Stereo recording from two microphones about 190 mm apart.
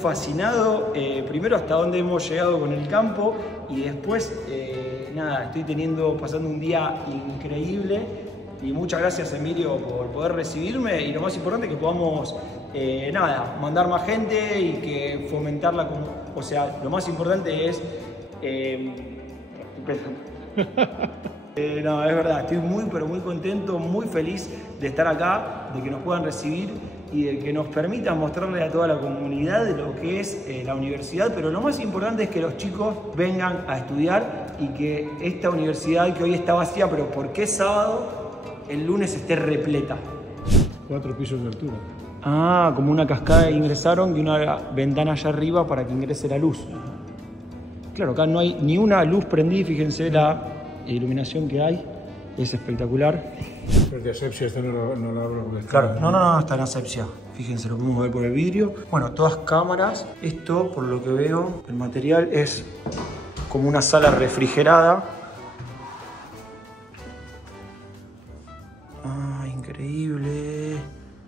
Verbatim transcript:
Fascinado, eh, primero hasta dónde hemos llegado con el campo y después, eh, nada, estoy teniendo, pasando un día increíble y muchas gracias, Emilio, por poder recibirme y lo más importante que podamos, eh, nada, mandar más gente y que fomentarla, como, o sea, lo más importante es, eh, eh, no, es verdad, estoy muy pero muy contento, muy feliz de estar acá, de que nos puedan recibir y de que nos permitan mostrarle a toda la comunidad lo que es eh, la universidad, pero lo más importante es que los chicos vengan a estudiar y que esta universidad que hoy está vacía, pero porque es sábado, el lunes esté repleta. Cuatro pisos de altura. Ah, como una cascada ingresaron y una ventana allá arriba para que ingrese la luz. Claro, acá no hay ni una luz prendida, fíjense la iluminación que hay, es espectacular. El de asepsia este no lo, no lo abro porque está... Claro, no, no, no, está en asepsia. Fíjense, lo podemos ver por el vidrio. Bueno, todas cámaras. Esto, por lo que veo, el material es como una sala refrigerada. Ah, increíble.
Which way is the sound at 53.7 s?
Centre (ahead or behind).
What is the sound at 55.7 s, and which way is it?
A man's voice, 10° left (ahead or behind).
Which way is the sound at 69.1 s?
Centre (ahead or behind).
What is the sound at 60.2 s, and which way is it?
A man's voice, 5° left (ahead or behind).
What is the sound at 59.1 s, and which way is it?
A man's voice, 25° left (ahead or behind).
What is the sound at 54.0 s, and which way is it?
Speech, 45° left (ahead or behind).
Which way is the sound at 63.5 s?
15° left (ahead or behind).